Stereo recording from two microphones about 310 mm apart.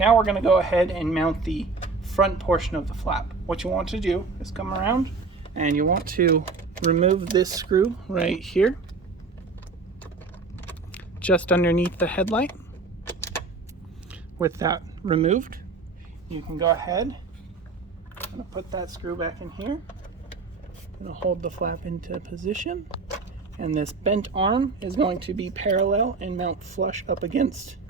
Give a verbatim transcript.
Now we're going to go ahead and mount the front portion of the flap. What you want to do is come around and you want to remove this screw right here, just underneath the headlight. With that removed, you can go ahead and put that screw back in here. I'm going to hold the flap into position, and this bent arm is going to be parallel and mount flush up against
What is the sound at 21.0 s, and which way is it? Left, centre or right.
Speech, right.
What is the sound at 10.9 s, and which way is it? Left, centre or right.
Speech, centre.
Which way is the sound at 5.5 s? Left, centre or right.
Right.